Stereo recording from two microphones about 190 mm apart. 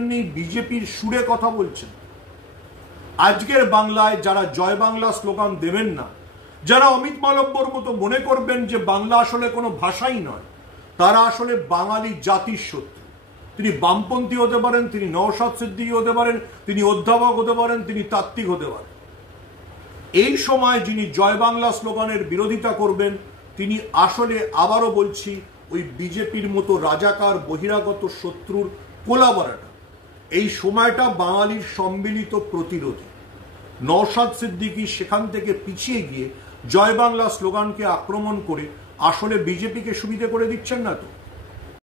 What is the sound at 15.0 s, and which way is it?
Speech, 10° right (ahead or behind).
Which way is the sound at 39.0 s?
10° right (ahead or behind).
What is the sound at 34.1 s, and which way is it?
A man's voice, 10° right (ahead or behind).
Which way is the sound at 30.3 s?
15° right (ahead or behind).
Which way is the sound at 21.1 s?
10° right (ahead or behind).